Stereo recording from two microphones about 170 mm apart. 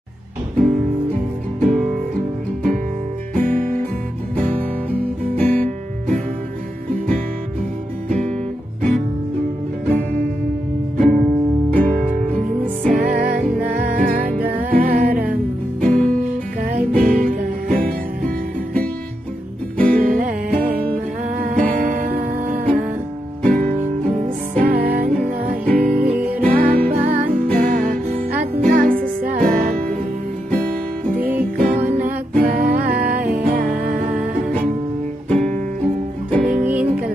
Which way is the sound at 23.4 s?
55° right (ahead or behind).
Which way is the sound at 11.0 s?
45° right (ahead or behind).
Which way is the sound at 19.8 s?
55° right (ahead or behind).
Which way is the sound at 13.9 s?
55° right (ahead or behind).